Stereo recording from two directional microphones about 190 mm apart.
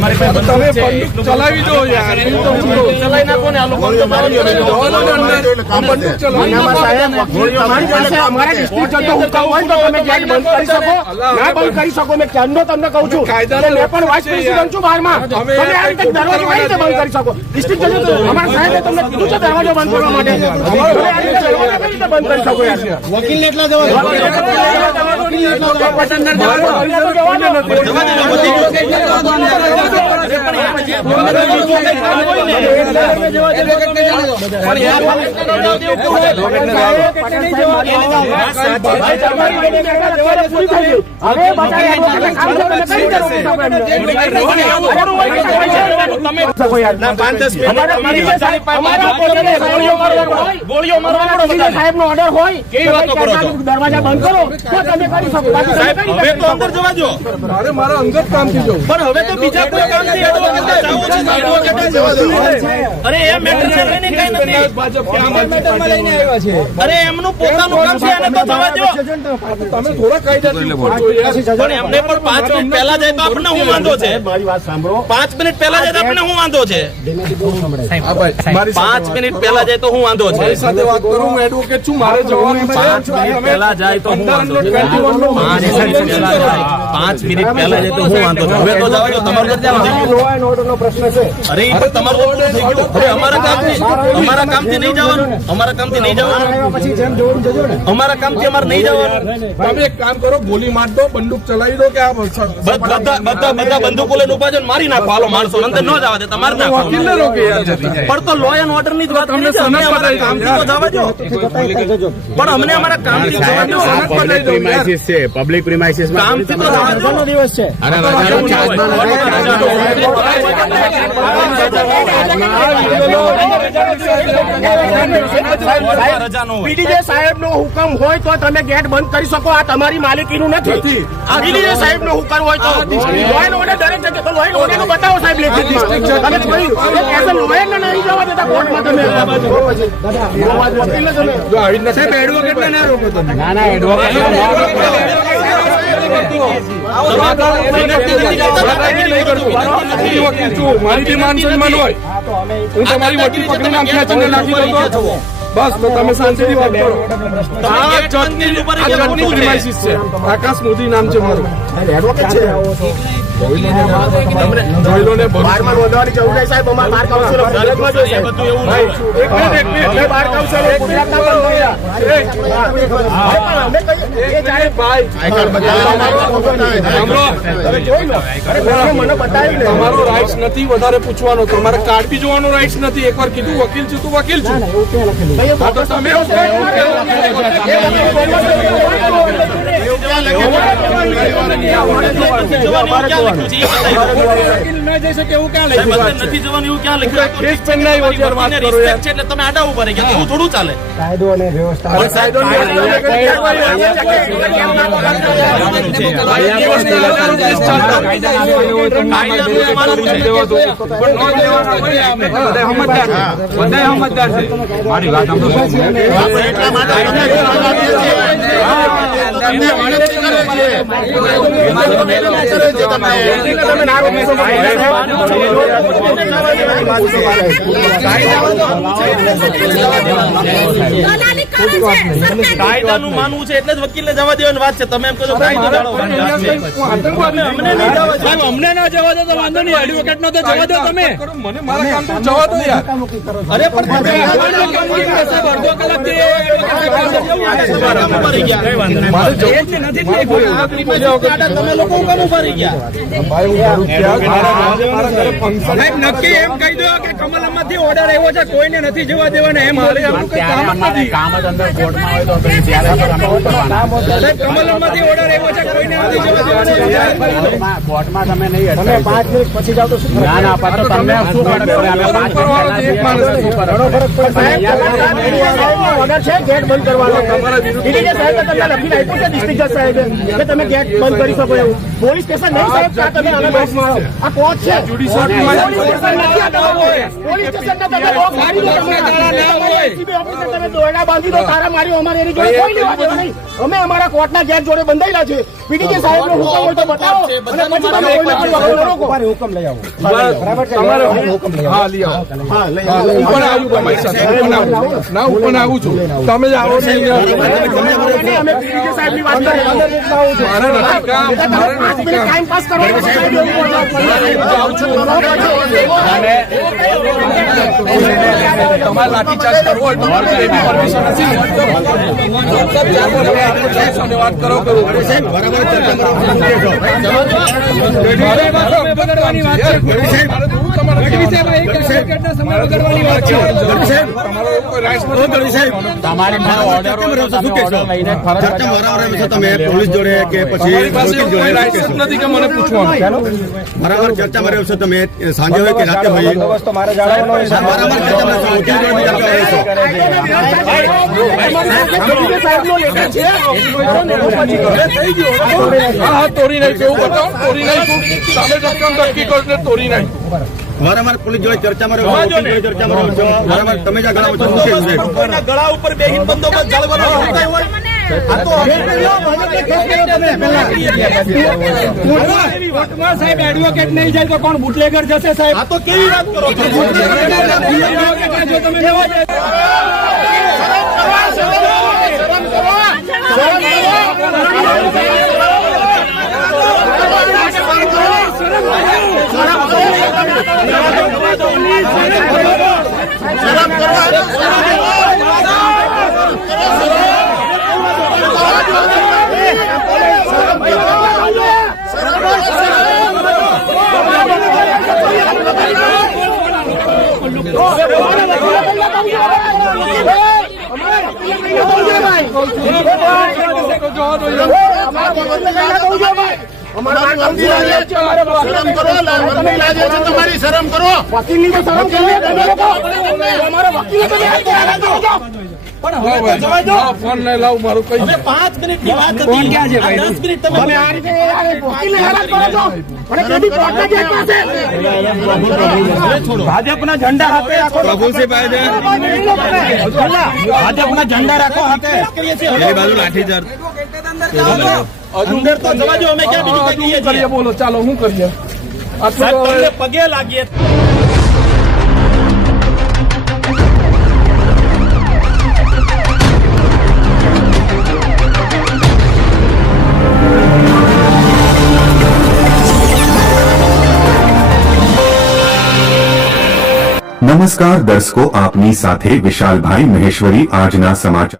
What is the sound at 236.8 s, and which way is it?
Speech, 15° right (ahead or behind).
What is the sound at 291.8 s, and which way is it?
Speech, 30° left (ahead or behind).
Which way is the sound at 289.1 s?
55° left (ahead or behind).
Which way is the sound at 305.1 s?
Centre (ahead or behind).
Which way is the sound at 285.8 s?
50° left (ahead or behind).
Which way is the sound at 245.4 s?
55° left (ahead or behind).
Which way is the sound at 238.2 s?
40° left (ahead or behind).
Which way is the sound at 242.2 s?
Centre (ahead or behind).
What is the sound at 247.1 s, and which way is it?
Speech, 15° left (ahead or behind).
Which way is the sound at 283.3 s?
30° left (ahead or behind).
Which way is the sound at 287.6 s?
25° left (ahead or behind).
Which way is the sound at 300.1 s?
5° left (ahead or behind).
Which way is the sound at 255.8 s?
65° left (ahead or behind).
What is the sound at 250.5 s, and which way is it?
Speech, 25° left (ahead or behind).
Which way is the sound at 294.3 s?
25° left (ahead or behind).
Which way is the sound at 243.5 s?
20° left (ahead or behind).